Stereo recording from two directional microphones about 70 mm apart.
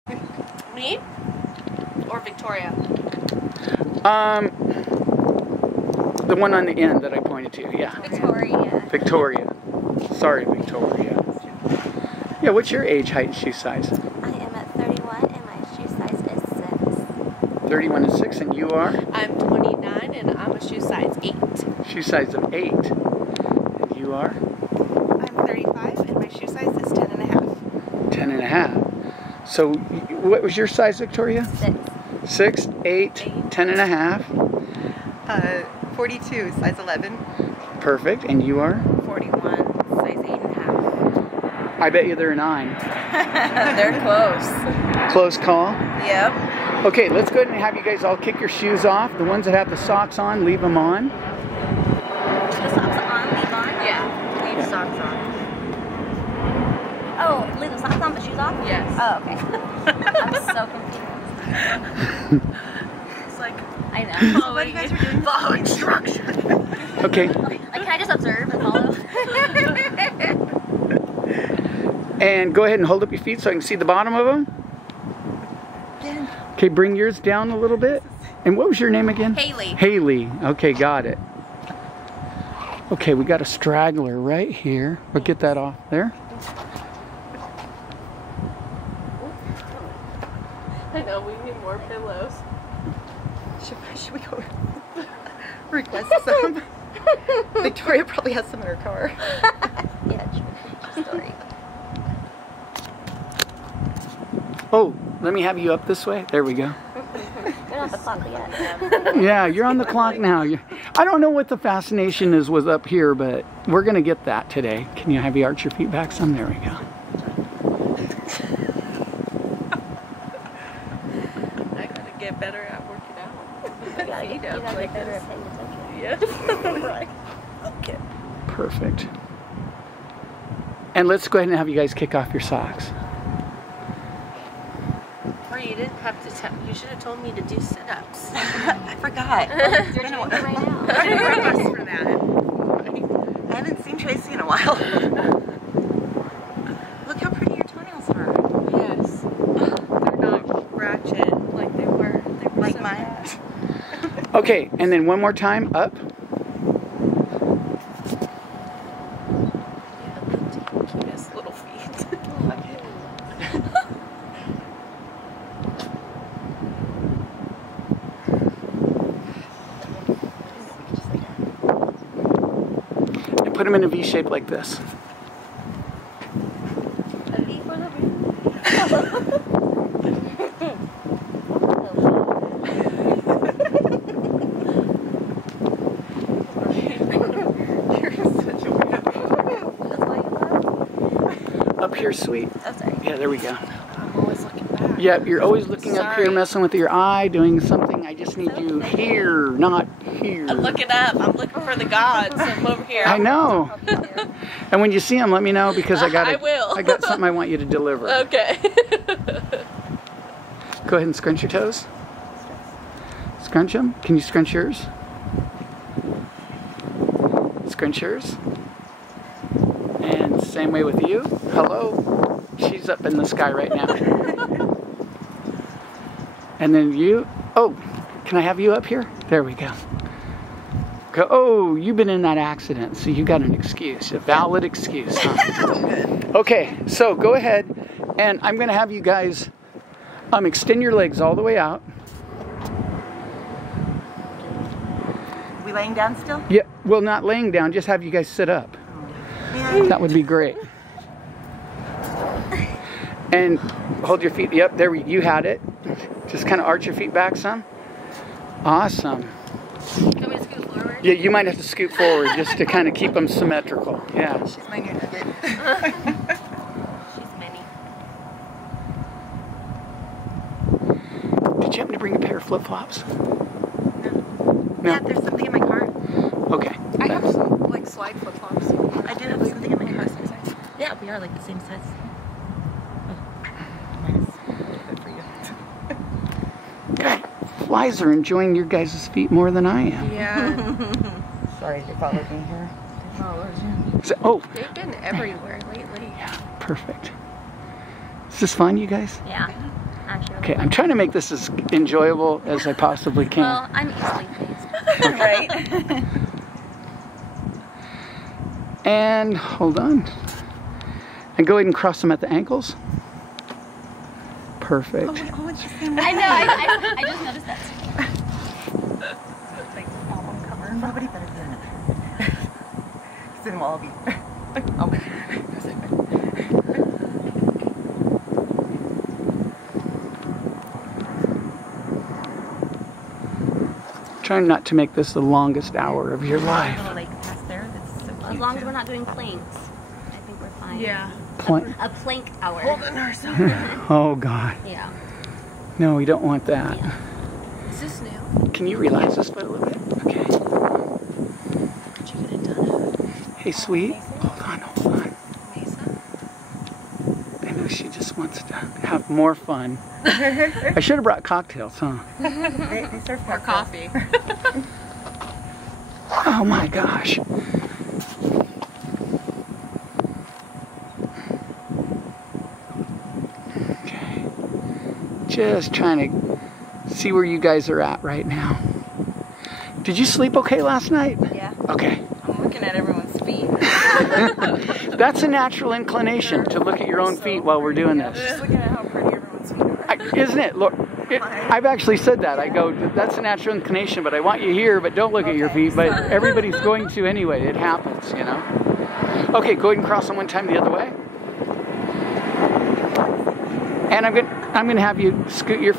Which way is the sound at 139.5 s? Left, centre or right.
Centre.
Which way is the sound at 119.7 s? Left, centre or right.
Right.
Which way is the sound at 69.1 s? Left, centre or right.
Left.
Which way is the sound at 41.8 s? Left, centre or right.
Centre.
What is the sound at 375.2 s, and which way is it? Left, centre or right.
Speech, centre.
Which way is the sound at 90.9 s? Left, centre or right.
Left.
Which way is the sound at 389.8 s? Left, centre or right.
Centre.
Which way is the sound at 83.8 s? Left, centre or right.
Right.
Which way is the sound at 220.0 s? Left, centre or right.
Centre.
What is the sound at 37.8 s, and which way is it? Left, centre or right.
Speech, centre.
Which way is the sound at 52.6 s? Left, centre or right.
Left.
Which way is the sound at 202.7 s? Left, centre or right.
Centre.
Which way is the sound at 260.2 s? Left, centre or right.
Left.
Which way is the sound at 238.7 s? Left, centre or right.
Right.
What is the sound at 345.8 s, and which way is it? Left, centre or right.
Speech, centre.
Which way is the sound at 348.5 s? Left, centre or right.
Centre.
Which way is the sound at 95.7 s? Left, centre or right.
Centre.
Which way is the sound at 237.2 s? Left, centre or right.
Centre.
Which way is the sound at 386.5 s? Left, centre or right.
Left.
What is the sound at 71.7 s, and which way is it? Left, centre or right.
Speech, centre.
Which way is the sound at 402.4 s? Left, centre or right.
Left.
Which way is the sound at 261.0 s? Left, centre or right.
Centre.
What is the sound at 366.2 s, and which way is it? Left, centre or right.
Speech, right.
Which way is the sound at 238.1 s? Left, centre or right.
Right.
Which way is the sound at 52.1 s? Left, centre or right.
Left.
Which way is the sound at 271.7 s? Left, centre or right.
Centre.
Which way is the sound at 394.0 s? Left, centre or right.
Centre.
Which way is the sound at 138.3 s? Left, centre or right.
Centre.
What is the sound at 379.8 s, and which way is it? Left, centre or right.
Speech, centre.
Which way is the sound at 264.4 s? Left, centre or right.
Centre.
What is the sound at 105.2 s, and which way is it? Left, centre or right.
Speech, centre.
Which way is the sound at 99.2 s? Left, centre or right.
Left.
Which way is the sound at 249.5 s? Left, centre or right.
Right.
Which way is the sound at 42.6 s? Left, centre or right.
Centre.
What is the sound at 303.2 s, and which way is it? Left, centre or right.
Speech, right.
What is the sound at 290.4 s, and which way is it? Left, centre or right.
Speech, right.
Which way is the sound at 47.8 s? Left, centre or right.
Right.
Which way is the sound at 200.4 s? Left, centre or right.
Centre.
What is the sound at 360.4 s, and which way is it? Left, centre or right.
Speech, right.